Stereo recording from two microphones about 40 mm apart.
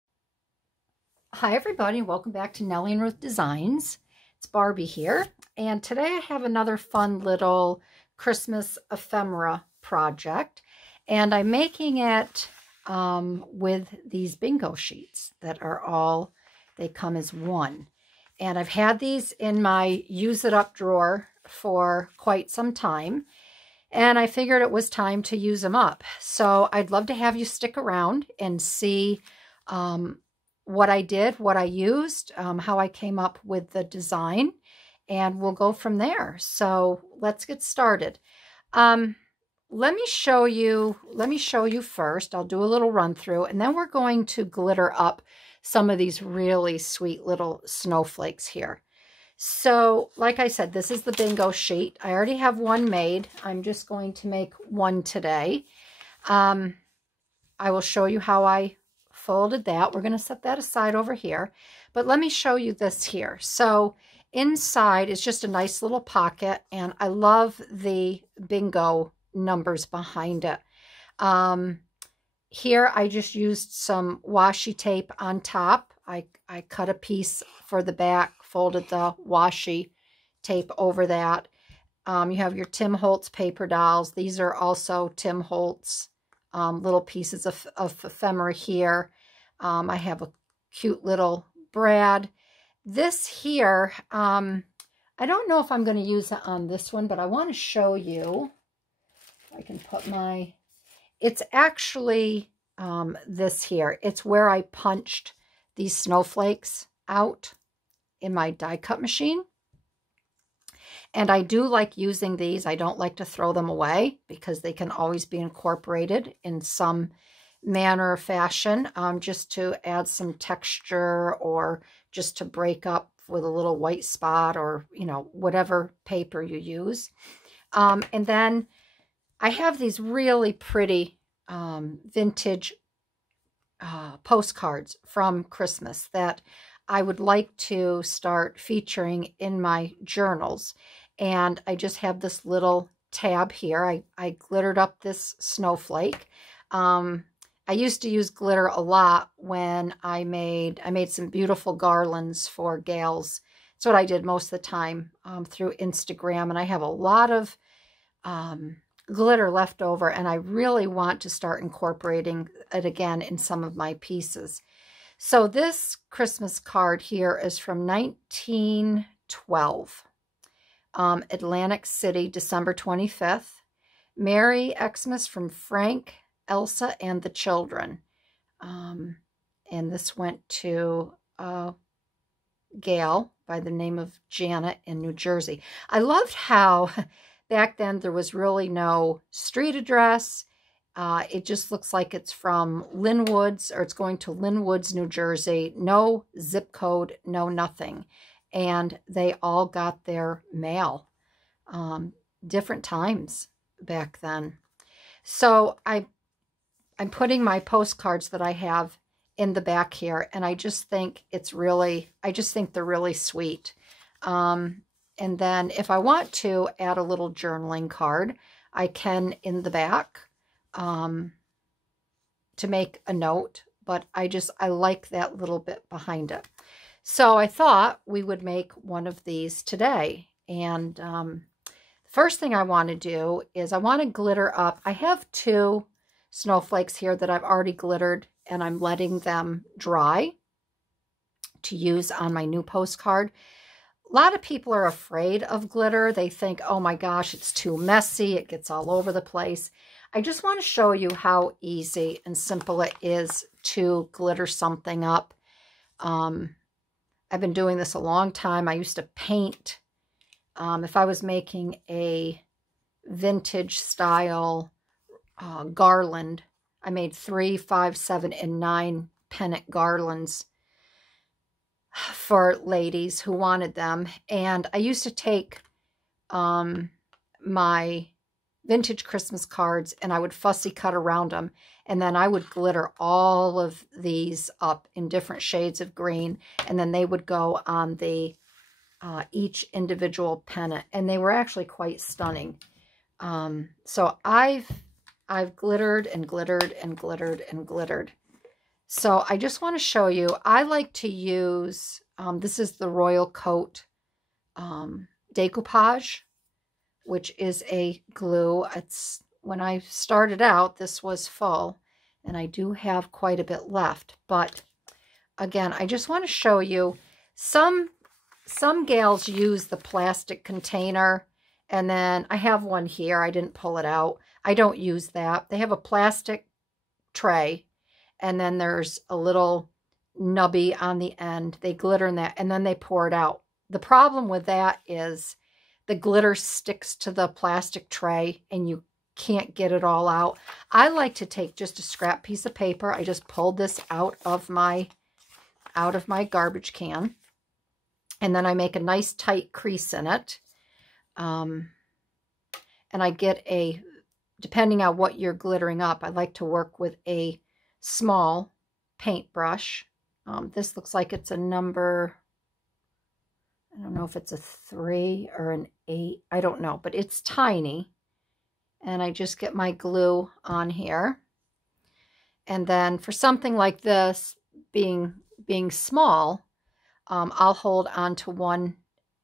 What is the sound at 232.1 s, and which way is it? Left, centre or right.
Speech, centre.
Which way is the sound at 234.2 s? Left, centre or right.
Right.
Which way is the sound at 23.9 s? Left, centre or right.
Right.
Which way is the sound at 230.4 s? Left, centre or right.
Centre.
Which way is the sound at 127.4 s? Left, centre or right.
Right.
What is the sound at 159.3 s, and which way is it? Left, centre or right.
Speech, right.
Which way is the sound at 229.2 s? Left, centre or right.
Centre.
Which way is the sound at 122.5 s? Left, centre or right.
Centre.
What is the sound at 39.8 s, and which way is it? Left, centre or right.
Speech, centre.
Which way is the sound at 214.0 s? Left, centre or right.
Centre.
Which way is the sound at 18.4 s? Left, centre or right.
Centre.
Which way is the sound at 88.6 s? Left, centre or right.
Centre.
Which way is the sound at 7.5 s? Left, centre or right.
Right.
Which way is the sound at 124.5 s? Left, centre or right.
Right.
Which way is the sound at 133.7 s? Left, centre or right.
Centre.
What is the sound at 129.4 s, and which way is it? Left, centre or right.
A woman's voice, centre.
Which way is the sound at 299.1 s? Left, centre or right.
Centre.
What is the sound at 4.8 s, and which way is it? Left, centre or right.
Speech, centre.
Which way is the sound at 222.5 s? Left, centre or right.
Centre.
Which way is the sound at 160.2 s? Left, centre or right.
Centre.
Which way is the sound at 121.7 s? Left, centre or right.
Centre.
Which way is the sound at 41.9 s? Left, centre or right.
Right.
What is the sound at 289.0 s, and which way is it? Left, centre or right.
Speech, right.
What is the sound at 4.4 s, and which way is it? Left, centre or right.
Speech, left.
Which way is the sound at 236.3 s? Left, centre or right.
Centre.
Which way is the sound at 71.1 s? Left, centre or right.
Centre.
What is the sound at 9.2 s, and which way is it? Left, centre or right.
Speech, centre.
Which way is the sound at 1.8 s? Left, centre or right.
Centre.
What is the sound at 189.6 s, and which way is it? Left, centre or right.
Speech, centre.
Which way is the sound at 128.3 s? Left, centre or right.
Right.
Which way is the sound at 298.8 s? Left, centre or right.
Centre.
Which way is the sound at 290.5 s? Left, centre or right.
Left.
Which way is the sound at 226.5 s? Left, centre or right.
Centre.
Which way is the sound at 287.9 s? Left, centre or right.
Right.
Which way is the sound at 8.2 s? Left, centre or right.
Centre.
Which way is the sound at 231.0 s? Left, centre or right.
Right.